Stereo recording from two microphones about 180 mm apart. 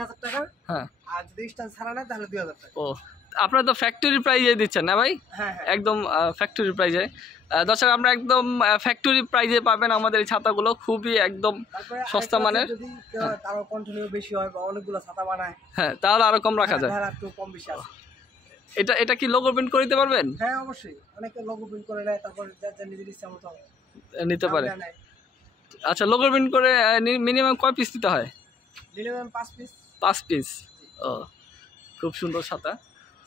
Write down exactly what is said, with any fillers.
হাজার টাকা। হ্যাঁ, আর যদি স্ট্যান্ড ছাড়া নেয় তাহলে দুই হাজার টাকা। ও, আপনারা তো ফ্যাক্টরি প্রাইজে দিচ্ছেন না ভাই? হ্যাঁ, একদম ফ্যাক্টরি প্রাইজে। দর্শক, আমরা একদম ফ্যাক্টরি প্রাইজে পাবেন আমাদের এই ছাতাগুলো, খুবই একদম সস্তা মানের। যদি আরো কন্টিনিউ বেশি হয় বা অনেকগুলো ছাতা বানায়, হ্যাঁ, তাহলে আরো কম রাখা যায়, একটু কম বেশি আছে। এটা এটা কি লোগো প্রিন্ট করে দিতে পারবেন? হ্যাঁ, অবশ্যই, অনেকে লোগো প্রিন্ট করে নেয়, তারপর যার যার নিজের ইচ্ছা মতো নিতে পারে। আচ্ছা, লোগো প্রিন্ট করে মিনিমাম কয় পিস নিতে হয়? মিনিমাম পাঁচ পিস। পাঁচ পিস। ও, খুব সুন্দর ছাতা।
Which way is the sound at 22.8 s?
10° right (ahead or behind).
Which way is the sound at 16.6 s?
Centre (ahead or behind).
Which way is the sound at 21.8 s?
25° right (ahead or behind).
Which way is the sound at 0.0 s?
5° left (ahead or behind).